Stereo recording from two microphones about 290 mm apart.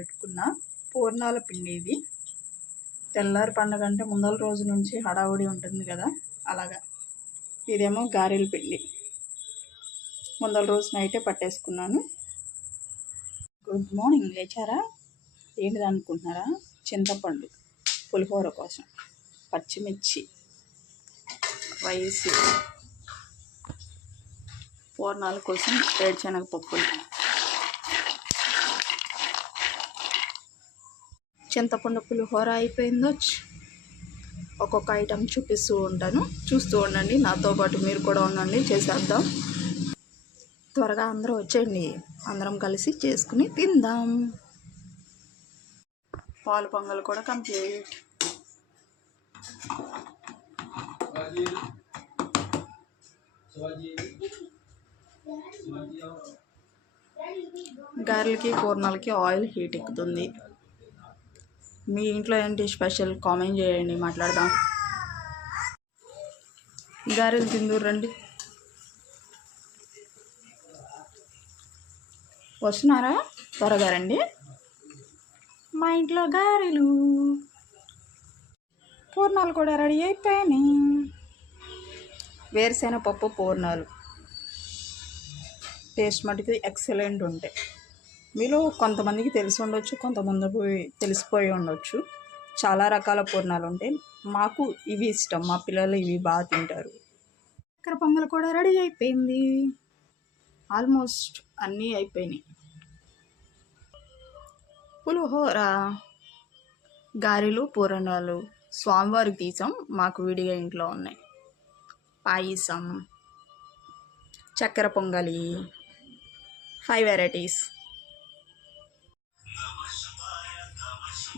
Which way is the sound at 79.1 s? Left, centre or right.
Left.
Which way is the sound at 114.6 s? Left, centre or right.
Left.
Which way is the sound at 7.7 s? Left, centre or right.
Centre.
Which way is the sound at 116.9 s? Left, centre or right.
Left.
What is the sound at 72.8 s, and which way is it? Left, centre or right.
Speech, centre.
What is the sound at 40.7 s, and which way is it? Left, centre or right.
A woman's voice, centre.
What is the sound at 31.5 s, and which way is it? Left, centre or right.
Speech, centre.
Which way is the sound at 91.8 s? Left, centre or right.
Centre.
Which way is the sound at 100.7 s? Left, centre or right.
Centre.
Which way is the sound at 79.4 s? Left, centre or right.
Centre.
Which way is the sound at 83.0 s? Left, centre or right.
Left.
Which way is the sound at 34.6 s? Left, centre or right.
Centre.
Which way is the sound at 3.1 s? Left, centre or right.
Centre.